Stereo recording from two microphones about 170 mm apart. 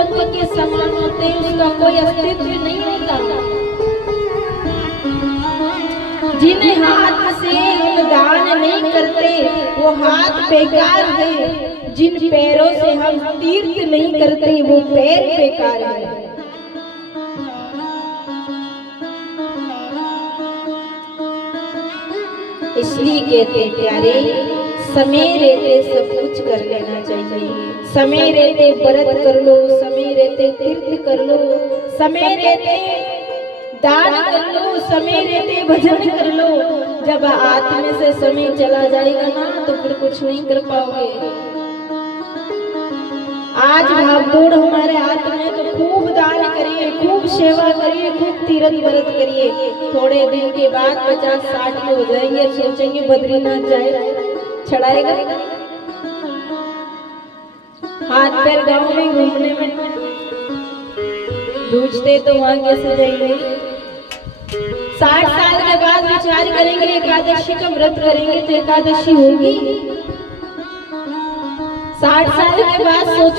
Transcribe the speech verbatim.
के समान होते हैं, उसका कोई अस्तित्व नहीं होता। जिन्हें हाथ से हम दान नहीं करते वो हाथ बेकार है, जिन पैरों से हम तीर्थ नहीं करते वो पैर बेकार है। इसलिए कहते प्यारे, समय रहते सब कुछ कर लेना चाहिए। समय रहते व्रत कर लो, समय रहते तीर्थ कर लो, समय रहते दान कर लो, समय रहते भजन कर लो। जब हाथ में से समय चला जाएगा ना तो फिर कुछ नहीं कर पाओगे। आज भागदौड़ हमारे हाथ में, तो खूब दान करिए, खूब सेवा करिए, खूब तीर्थ व्रत करिए। थोड़े दिन के बाद पचास साठ के हो जाएंगे, सोचेंगे बद्रीनाथ जाए, चढ़ाएगा। हाथ पैर गांव में घूमने में दूझते तो वहां कैसे जाएंगे। साठ साल के बाद विचार करेंगे, एकादशी का व्रत करेंगे तो एकादशी होगी। साठ साल के बाद सोचो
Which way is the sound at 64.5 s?
20° left (ahead or behind).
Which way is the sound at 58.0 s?
20° left (ahead or behind).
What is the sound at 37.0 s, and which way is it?
Speech, 20° left (ahead or behind).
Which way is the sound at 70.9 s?
25° left (ahead or behind).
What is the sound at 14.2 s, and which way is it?
Music, 15° left (ahead or behind).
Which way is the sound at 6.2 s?
20° left (ahead or behind).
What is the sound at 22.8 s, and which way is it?
Music, 15° left (ahead or behind).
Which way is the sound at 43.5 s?
20° left (ahead or behind).